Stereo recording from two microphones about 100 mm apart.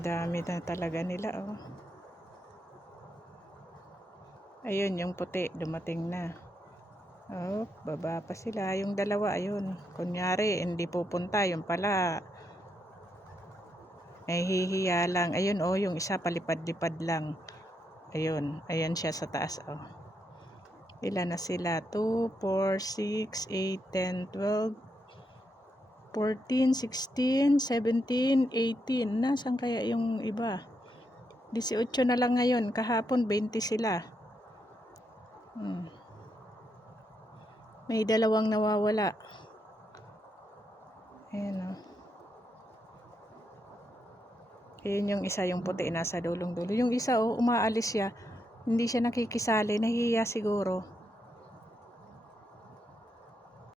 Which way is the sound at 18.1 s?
35° left (ahead or behind).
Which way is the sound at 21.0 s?
35° left (ahead or behind).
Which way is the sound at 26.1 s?
40° left (ahead or behind).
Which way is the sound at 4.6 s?
25° left (ahead or behind).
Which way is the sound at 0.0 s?
25° left (ahead or behind).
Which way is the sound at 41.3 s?
35° left (ahead or behind).